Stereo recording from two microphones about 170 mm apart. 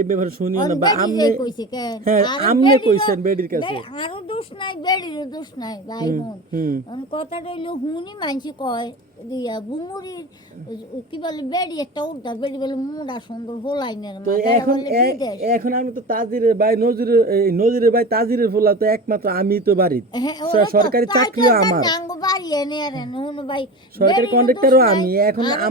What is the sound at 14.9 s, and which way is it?
A man's voice, 60° right (ahead or behind).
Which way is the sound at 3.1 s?
60° right (ahead or behind).